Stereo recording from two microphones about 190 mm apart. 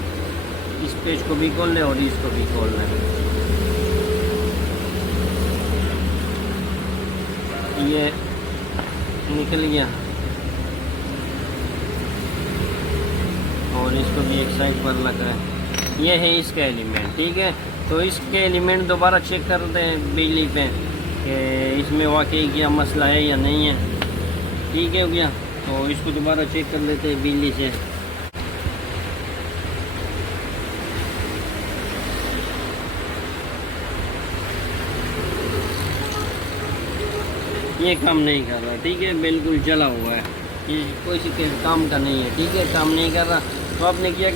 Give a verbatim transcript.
Space copy করলে অডিস copy করলে ये निकल गया और इसको भी एक साइड पर लगा है। ये है इसका एलिमेंट, ठीक है। तो इसके एलिमेंट दोबारा चेक करते हैं बिजली पे कि इसमें वाकई क्या मसला है या नहीं है, ठीक है भैया। तो इसको दोबारा चेक कर लेते हैं बिजली से। ये काम नहीं कर रहा, ठीक है, बिल्कुल जला हुआ है, ये कोई सी काम का नहीं है, ठीक है, काम नहीं कर रहा। तो आपने क्या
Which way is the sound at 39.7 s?
50° left (ahead or behind).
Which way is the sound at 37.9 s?
40° left (ahead or behind).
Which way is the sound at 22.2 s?
25° left (ahead or behind).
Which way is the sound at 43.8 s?
25° left (ahead or behind).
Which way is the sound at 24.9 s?
25° left (ahead or behind).